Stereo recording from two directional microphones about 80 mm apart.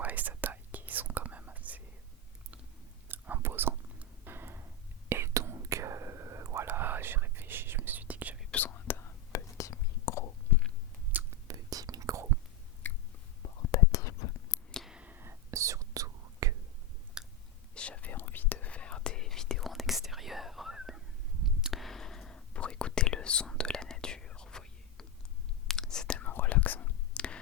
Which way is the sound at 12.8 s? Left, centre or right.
Left.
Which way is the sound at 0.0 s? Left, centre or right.
Right.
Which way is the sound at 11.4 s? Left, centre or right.
Right.